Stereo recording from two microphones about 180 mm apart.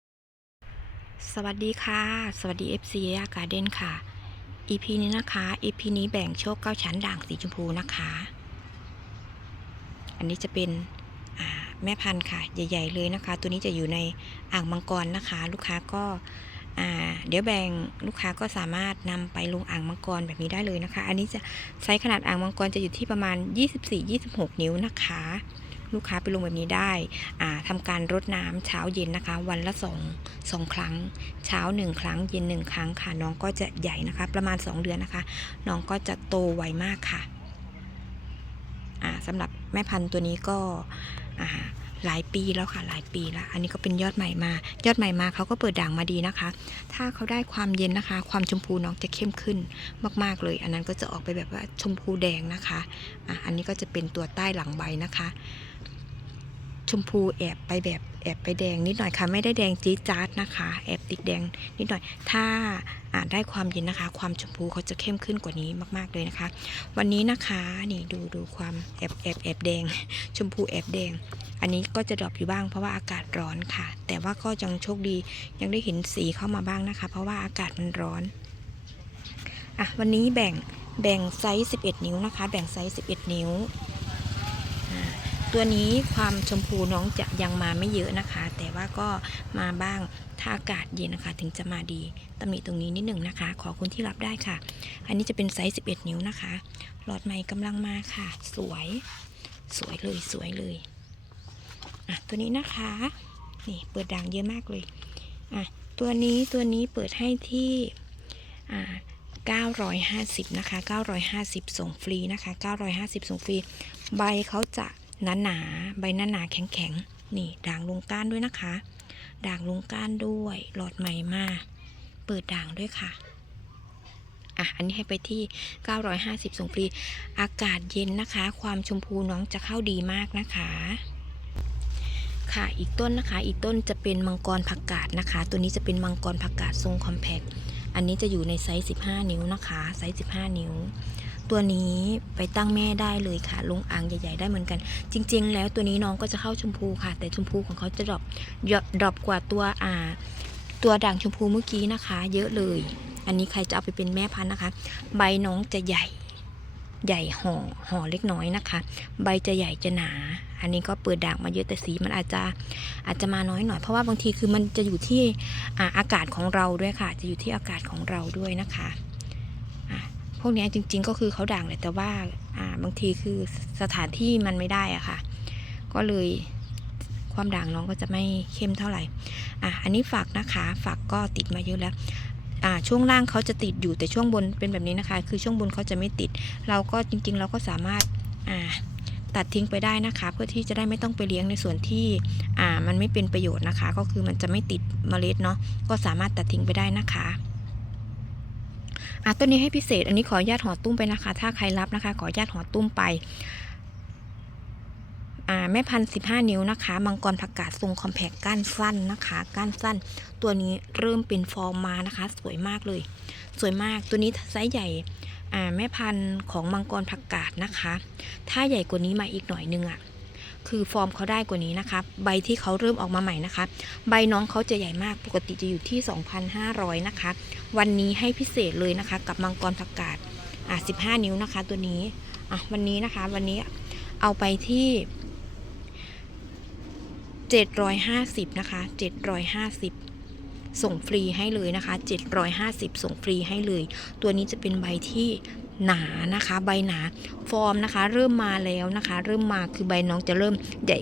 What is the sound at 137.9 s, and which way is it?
A woman's voice, 25° right (ahead or behind).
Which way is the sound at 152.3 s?
20° right (ahead or behind).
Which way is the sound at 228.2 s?
5° right (ahead or behind).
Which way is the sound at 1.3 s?
5° right (ahead or behind).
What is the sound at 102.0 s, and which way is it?
Speech, 10° right (ahead or behind).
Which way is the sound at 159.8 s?
5° right (ahead or behind).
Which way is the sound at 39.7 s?
20° right (ahead or behind).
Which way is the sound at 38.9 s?
Centre (ahead or behind).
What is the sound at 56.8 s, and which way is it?
Speech, 5° right (ahead or behind).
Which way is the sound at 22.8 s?
5° right (ahead or behind).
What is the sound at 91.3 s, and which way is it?
Speech, centre (ahead or behind).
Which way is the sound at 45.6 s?
Centre (ahead or behind).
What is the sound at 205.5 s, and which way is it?
Speech, 5° right (ahead or behind).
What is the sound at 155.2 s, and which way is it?
A woman's voice, centre (ahead or behind).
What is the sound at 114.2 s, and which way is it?
A woman's voice, 15° right (ahead or behind).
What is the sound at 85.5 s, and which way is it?
Speech, centre (ahead or behind).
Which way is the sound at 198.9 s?
10° right (ahead or behind).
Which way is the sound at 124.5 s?
5° right (ahead or behind).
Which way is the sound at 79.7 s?
15° right (ahead or behind).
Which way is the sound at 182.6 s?
Centre (ahead or behind).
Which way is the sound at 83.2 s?
Centre (ahead or behind).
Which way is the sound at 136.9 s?
20° right (ahead or behind).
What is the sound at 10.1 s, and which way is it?
Speech, 5° left (ahead or behind).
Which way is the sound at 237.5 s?
Centre (ahead or behind).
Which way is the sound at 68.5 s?
5° left (ahead or behind).